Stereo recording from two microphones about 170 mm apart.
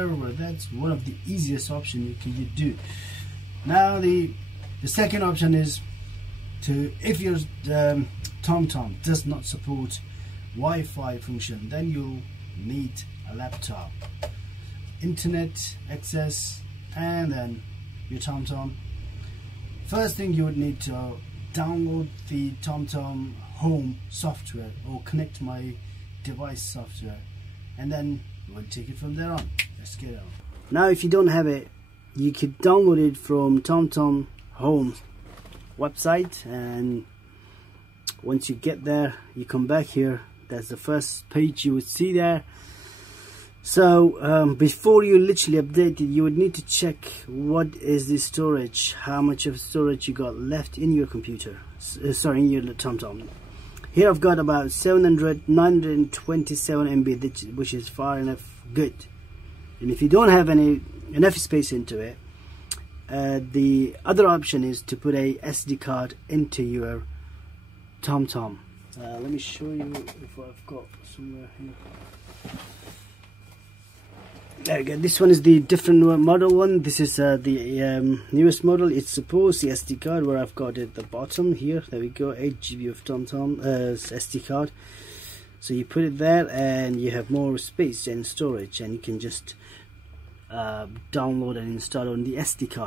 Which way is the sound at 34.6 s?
5° right (ahead or behind).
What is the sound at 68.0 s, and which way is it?
Speech, 10° right (ahead or behind).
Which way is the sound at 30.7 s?
15° right (ahead or behind).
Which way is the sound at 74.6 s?
Centre (ahead or behind).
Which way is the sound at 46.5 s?
10° right (ahead or behind).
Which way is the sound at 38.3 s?
20° right (ahead or behind).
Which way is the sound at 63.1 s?
15° right (ahead or behind).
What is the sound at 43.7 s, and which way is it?
Speech, 15° right (ahead or behind).